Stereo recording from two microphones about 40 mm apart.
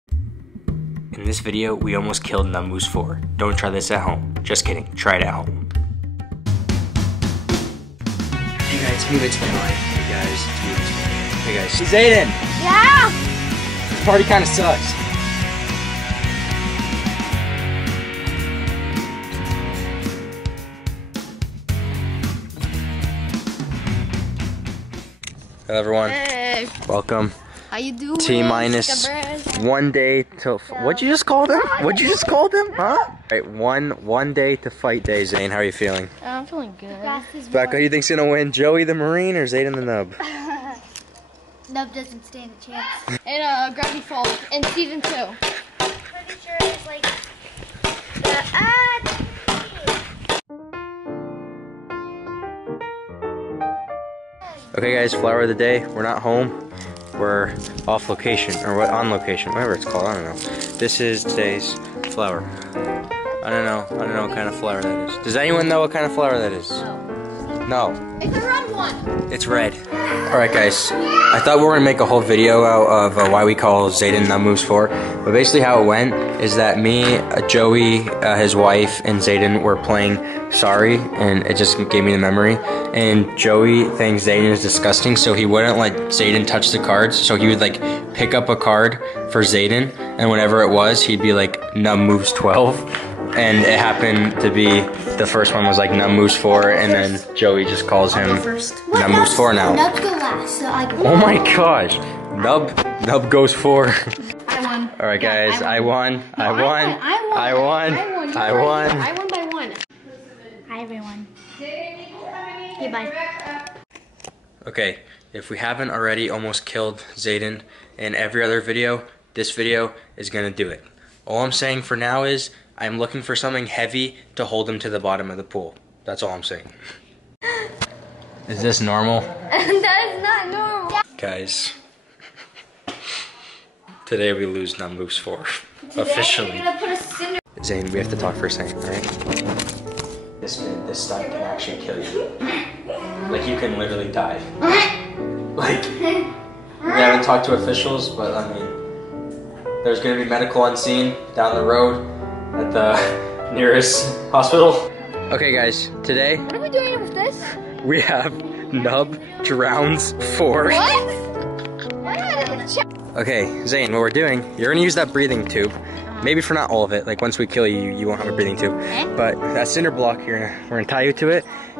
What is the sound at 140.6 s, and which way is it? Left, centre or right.
Speech, centre.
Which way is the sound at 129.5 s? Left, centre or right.
Left.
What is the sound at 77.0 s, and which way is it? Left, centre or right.
Speech, centre.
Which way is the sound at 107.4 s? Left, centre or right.
Right.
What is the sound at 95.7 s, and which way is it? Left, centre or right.
Speech, right.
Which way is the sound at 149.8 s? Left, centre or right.
Centre.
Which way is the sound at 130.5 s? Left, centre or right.
Left.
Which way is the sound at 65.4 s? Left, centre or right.
Centre.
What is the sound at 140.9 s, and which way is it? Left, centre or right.
Speech, centre.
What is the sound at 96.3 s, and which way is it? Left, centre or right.
Speech, right.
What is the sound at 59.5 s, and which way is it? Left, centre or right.
Speech, centre.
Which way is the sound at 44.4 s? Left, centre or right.
Centre.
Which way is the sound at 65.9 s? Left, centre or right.
Centre.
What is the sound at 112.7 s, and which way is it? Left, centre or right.
A woman's voice, centre.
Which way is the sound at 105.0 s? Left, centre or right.
Right.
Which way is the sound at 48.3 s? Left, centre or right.
Left.